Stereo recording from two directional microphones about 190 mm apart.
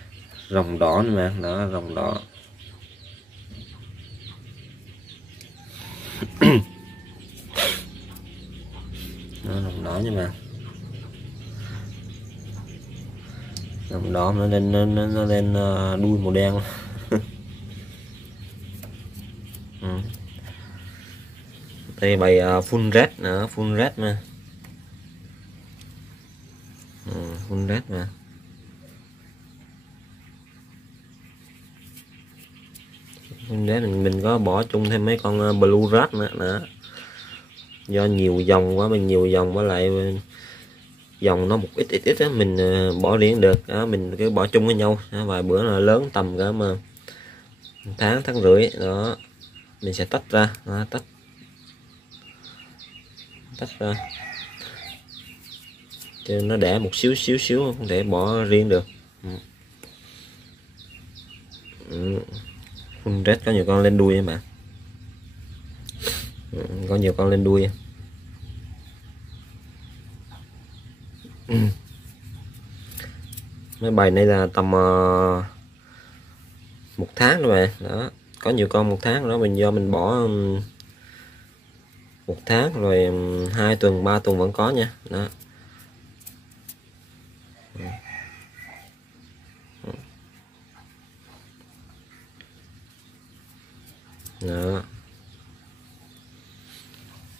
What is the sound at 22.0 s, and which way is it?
Speech, 5° left (ahead or behind).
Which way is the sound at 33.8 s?
15° left (ahead or behind).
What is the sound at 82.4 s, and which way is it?
Speech, 25° left (ahead or behind).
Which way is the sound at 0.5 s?
5° right (ahead or behind).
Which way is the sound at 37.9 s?
15° left (ahead or behind).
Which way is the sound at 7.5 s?
10° left (ahead or behind).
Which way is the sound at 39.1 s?
20° left (ahead or behind).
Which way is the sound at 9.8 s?
25° right (ahead or behind).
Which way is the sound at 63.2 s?
10° left (ahead or behind).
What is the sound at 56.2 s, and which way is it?
Speech, 25° left (ahead or behind).